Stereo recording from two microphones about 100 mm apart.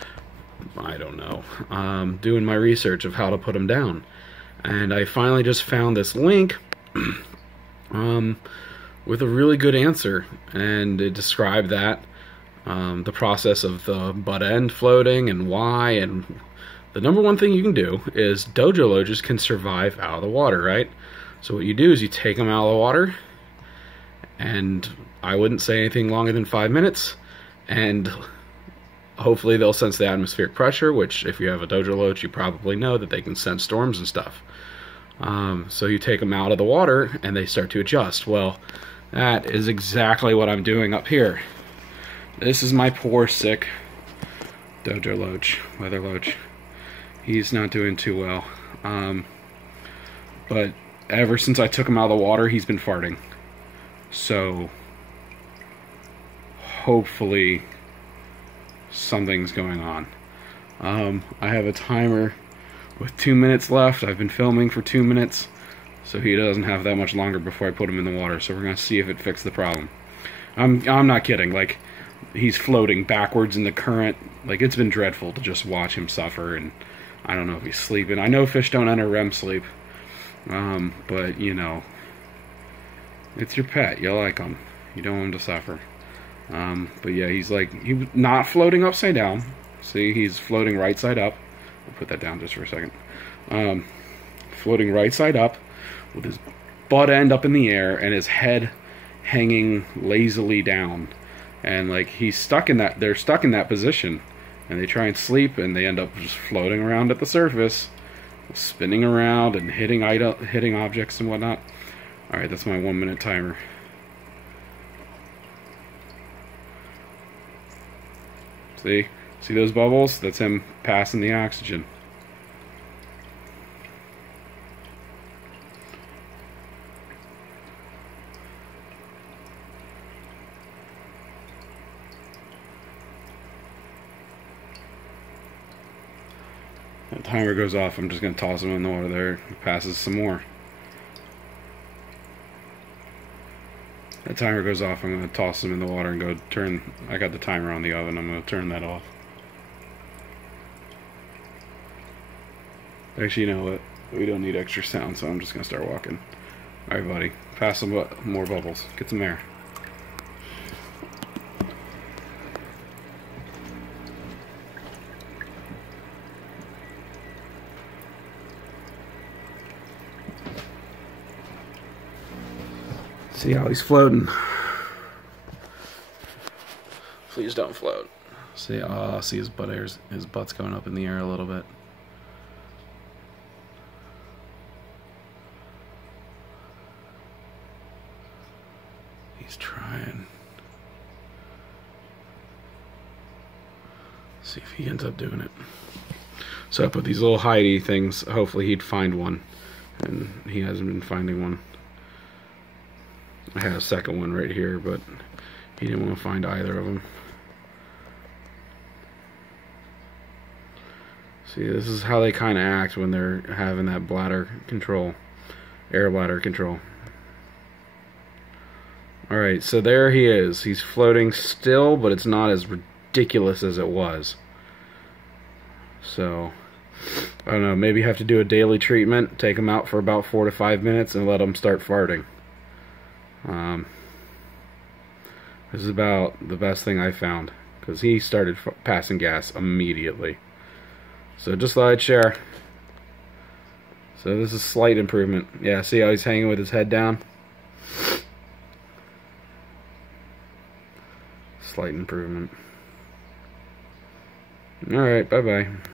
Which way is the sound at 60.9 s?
Centre (ahead or behind).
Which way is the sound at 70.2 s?
20° left (ahead or behind).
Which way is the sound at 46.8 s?
15° left (ahead or behind).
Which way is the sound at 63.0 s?
20° left (ahead or behind).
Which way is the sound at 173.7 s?
35° left (ahead or behind).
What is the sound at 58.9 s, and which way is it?
Speech, 20° left (ahead or behind).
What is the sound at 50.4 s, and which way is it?
Speech, 15° left (ahead or behind).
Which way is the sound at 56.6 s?
20° left (ahead or behind).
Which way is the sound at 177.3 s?
Centre (ahead or behind).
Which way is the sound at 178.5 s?
Centre (ahead or behind).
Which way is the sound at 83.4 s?
20° left (ahead or behind).